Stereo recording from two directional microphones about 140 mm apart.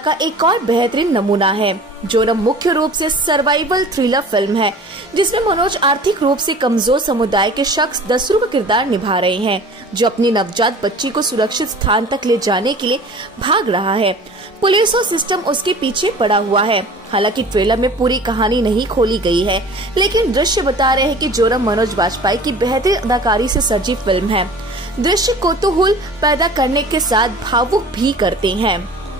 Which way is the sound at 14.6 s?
35° right (ahead or behind).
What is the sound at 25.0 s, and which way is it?
Speech, 25° right (ahead or behind).